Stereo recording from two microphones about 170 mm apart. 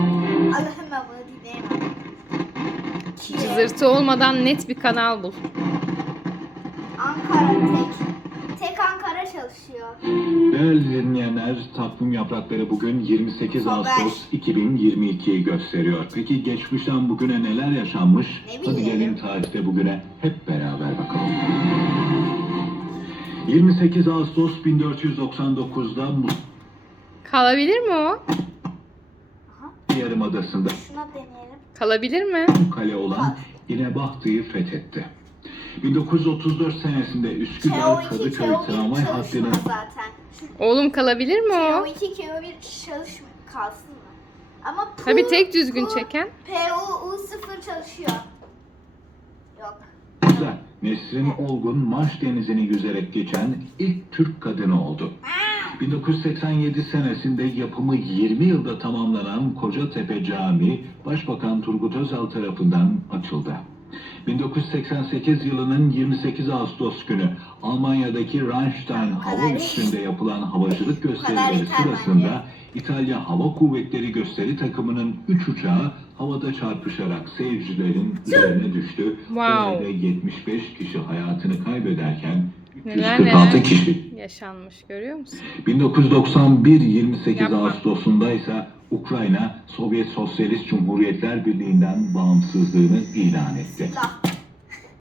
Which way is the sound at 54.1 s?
15° right (ahead or behind).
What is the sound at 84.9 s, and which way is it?
A man's voice, centre (ahead or behind).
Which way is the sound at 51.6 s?
20° right (ahead or behind).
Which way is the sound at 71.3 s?
30° left (ahead or behind).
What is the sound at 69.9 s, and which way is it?
Speech, 15° right (ahead or behind).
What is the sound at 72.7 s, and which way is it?
A man's voice, 20° right (ahead or behind).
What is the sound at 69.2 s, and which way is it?
Speech, 20° left (ahead or behind).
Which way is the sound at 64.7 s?
15° right (ahead or behind).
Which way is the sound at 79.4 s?
Centre (ahead or behind).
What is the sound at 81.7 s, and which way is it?
A man's voice, 5° right (ahead or behind).